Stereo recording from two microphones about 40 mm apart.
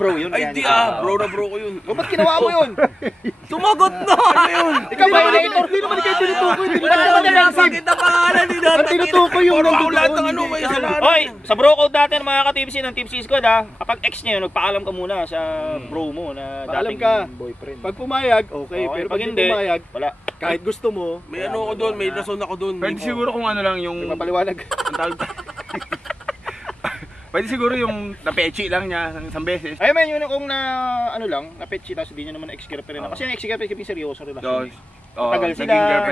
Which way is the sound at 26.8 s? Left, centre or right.
Centre.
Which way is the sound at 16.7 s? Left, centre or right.
Left.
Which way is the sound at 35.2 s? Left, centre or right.
Left.